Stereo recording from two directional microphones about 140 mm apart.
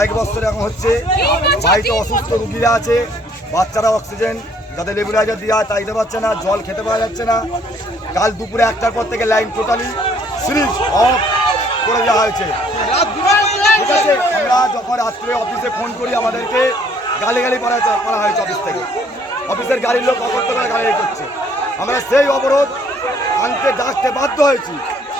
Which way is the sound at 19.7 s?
15° left (ahead or behind).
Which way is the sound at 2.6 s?
25° left (ahead or behind).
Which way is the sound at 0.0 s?
20° left (ahead or behind).